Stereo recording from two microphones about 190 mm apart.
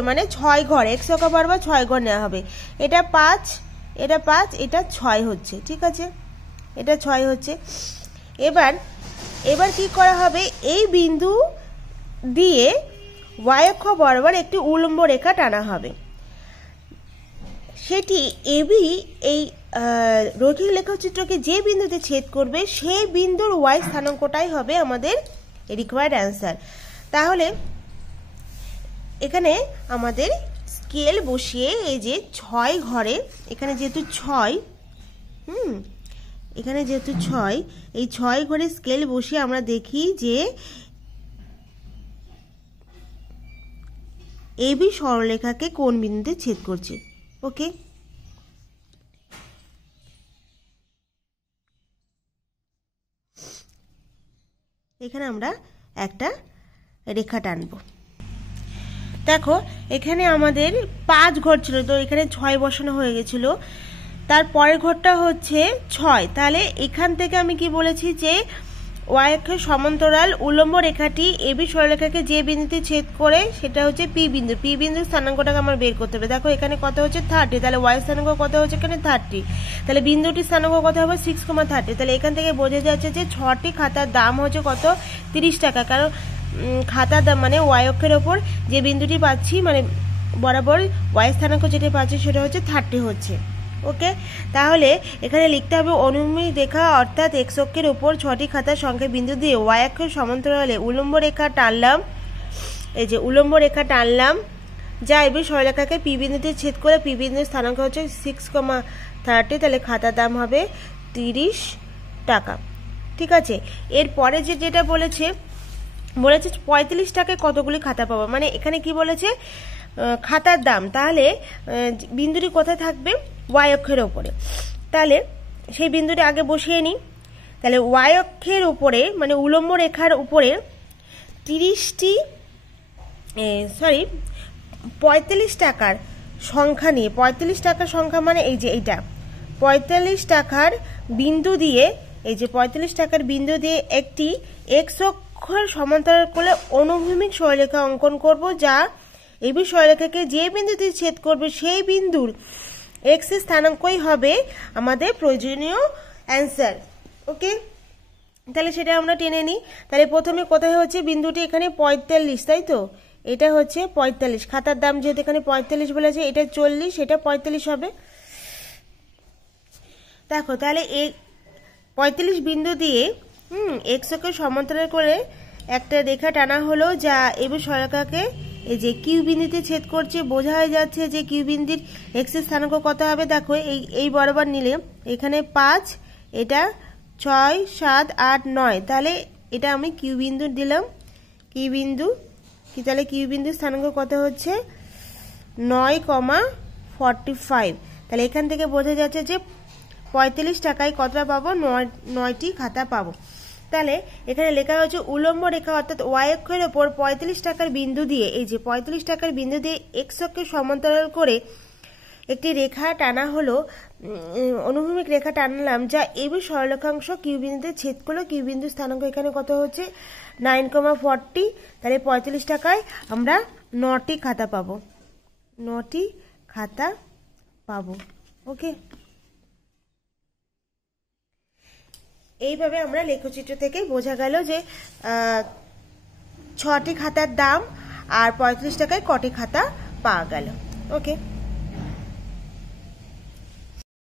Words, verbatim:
মানে ছয় ঘর, এক্স সংখ্যা বারবার ছয় ঘর নেওয়া হবে। এটা পাঁচ, এটা পাঁচ, এটা ছয় হচ্ছে, ঠিক আছে, এটা ছয় হচ্ছে। এবার এবার কি করা হবে, এই বিন্দু দিয়ে ওয়াই অক্ষ বরাবর একটি উল্লম্ব রেখা টানা হবে। সেটি এবি এই রৈখিক লেখচিত্রকে যে বিন্দুতে ছেদ করবে সেই বিন্দুর ওয়াই স্থানাঙ্কটাই হবে আমাদের রিকোয়ার্ড অ্যান্সার। তাহলে এখানে আমাদের স্কেল বসিয়ে এই যে ছয় ঘরে, এখানে যেহেতু ছয়, হুম এখানে যেহেতু ছয়, এই ছয় ঘরে স্কেল বসিয়ে আমরা দেখি যে এবি সরলরেখাকে কোন বিন্দুতে ছেদ করছে। ওকে, এখানে আমরা একটা রেখা টানবো। দেখো এখানে আমাদের পাঁচ ঘর ছিল, তো এখানে ছয় বসানো হয়ে গেছিল। তার পরের ঘরটা হচ্ছে ছয়, তাহলে এখান থেকে আমি কি বলেছি যে ওয়াই অক্ষের সমান্তরাল উল্লম্ব রেখাটি এবি সরলরেখাকে যে বিন্দুতে ছেদ করে সেটা হচ্ছে পি বিন্দু। পি বিন্দুর স্থানাঙ্কটাকে আমার বের করতে হবে। দেখো এখানে কত হচ্ছে থার্টি, তাহলে ওয়াই স্থানাঙ্ক কত হচ্ছে এখানে থার্টি, তাহলে বিন্দুটির স্থানাঙ্ক কত হবে সিক্স কমা থার্টি। তাহলে এখান থেকে বোঝা যাচ্ছে যে ছটি খাতার দাম হচ্ছে কত তিরিশ টাকা, কারণ খাতার দাম মানে ওয়াই অক্ষের ওপর যে বিন্দুটি পাচ্ছি মানে বরাবর ওয়াই স্থানাঙ্ক যেটা পাচ্ছি সেটা হচ্ছে থার্টি হচ্ছে। ওকে, তাহলে এখানে লিখতে হবে অনুভূমিক রেখা অর্থাৎ এক্স অক্ষের উপর ছটি খাতার সংখ্যা বিন্দু দিয়ে ওয়াই অক্ষের সমান্তরালে উল্লম্ব রেখা টানলাম। এই যে উল্লম্ব রেখা টানলাম যা এবি সরলরেখাকে পি বিন্দুতে ছেদ করে পি বিন্দুর স্থানাঙ্ক হচ্ছে সিক্স কমা থার্টি, তাহলে খাতার দাম হবে তিরিশ টাকা। ঠিক আছে, এরপরে যে যেটা বলেছে বলেছে পঁয়ত্রিশ টাকায় কতগুলি খাতা পাবো, মানে এখানে কি বলেছে খাতার দাম, তাহলে বিন্দুটি কোথায় থাকবে ওয়াই অক্ষের ওপরে, তাহলে সেই বিন্দুটি আগে বসিয়ে নিই। তাহলে ওয়াই অক্ষের উপরে মানে উল্লম্ব রেখার উপরে তিরিশটি সরি পঁয়তাল্লিশ টাকার সংখ্যা নিয়ে, পঁয়তাল্লিশ টাকার সংখ্যা মানে এই যে এইটা পঁয়তাল্লিশ টাকার বিন্দু দিয়ে, এই যে পঁয়তাল্লিশ টাকার বিন্দু দিয়ে একটি এক্স অক্ষের সমান্তরাল করে অনুভূমিক সরলরেখা অঙ্কন করব যা এবি সরলরেখাকে যে বিন্দুতে ছেদ করবে সেই বিন্দুর এক্স এর স্থানাঙ্কই হবে আমাদের প্রয়োজনীয় অ্যান্সার। ওকে, তাহলে সেটা আমরা টেনে নিই। তাহলে প্রথমে কোথায় হচ্ছে বিন্দুটি এখানে পঁয়তাল্লিশ, তাই তো এটা হচ্ছে পঁয়তাল্লিশ, খাতার দাম যেহেতু এখানে পঁয়তাল্লিশ বলেছে এটা চল্লিশ, এটা পঁয়তাল্লিশ হবে। দেখো তাহলে এই পঁয়তাল্লিশ বিন্দু দিয়ে হুম এক্স অক্ষের সমান্তরাল করে একটা রেখা টানা হলো যা এবি সরলরেখাকে এই যে কিউ বিন্দুতে ছেদ করছে। বোঝা হয়ে যাচ্ছে যে কিউ বিন্দুর এক্স এর স্থানাঙ্ক কত হবে। দেখো এই এই বরাবর নিলে এখানে পাঁচ, এটা ছয় সাত আট নয়, তাহলে এটা আমি কিউ বিন্দু দিলাম। কিউ বিন্দু কি, তাহলে কিউ বিন্দুর স্থানাঙ্ক কত হচ্ছে নয় কমা ফর্টি ফাইভ। তাহলে এখান থেকে বোঝা যাচ্ছে যে পঁয়তাল্লিশ টাকায় কতটা পাবো, নয় নয়টি খাতা পাবো। তাহলে এখানে লেখা হচ্ছে উল্লম্ব রেখা অর্থাৎ ওয়াই অক্ষের ওপর পঁয়তাল্লিশ টাকার বিন্দু দিয়ে, এই যে পঁয়তাল্লিশ টাকার বিন্দু দিয়ে এক্স অক্ষকে সমান্তরাল করে একটি রেখা টানা হলো, অনুভূমিক রেখা টানলাম যা এবি সরলরেখাংশ কিউ বিন্দুতে ছেদ করলো। কিউ বিন্দুর স্থানাঙ্ক এখানে কত হচ্ছে নাইন কমা ফর্টি, তাহলে পঁয়তাল্লিশ টাকায় আমরা নটি খাতা পাবো, নটি খাতা পাবো। ওকে, এইভাবে আমরা লেখচিত্র থেকে বোঝা গেল যে ছটি খাতার দাম আর পঁয়ত্রিশ টাকায় কটি খাতা পাওয়া গেল। ওকে।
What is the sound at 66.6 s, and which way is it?
A woman's voice, 5° left (ahead or behind).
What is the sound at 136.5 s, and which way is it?
A woman's voice, 15° left (ahead or behind).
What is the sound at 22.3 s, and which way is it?
A woman's voice, 10° left (ahead or behind).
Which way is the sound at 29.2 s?
Centre (ahead or behind).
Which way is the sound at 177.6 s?
5° left (ahead or behind).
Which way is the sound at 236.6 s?
Centre (ahead or behind).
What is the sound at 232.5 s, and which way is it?
A woman's voice, 10° left (ahead or behind).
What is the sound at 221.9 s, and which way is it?
A woman's voice, 10° left (ahead or behind).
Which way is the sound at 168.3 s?
Centre (ahead or behind).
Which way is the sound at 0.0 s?
Centre (ahead or behind).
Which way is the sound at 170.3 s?
Centre (ahead or behind).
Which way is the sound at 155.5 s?
5° left (ahead or behind).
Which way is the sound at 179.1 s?
10° left (ahead or behind).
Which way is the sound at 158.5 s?
5° left (ahead or behind).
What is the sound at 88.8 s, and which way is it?
A woman's voice, 5° left (ahead or behind).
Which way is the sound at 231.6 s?
35° right (ahead or behind).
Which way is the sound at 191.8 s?
10° left (ahead or behind).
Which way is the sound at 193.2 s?
10° left (ahead or behind).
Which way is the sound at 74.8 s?
5° left (ahead or behind).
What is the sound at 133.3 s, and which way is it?
A woman's voice, 25° left (ahead or behind).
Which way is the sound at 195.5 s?
5° left (ahead or behind).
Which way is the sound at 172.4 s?
5° left (ahead or behind).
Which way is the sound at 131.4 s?
20° left (ahead or behind).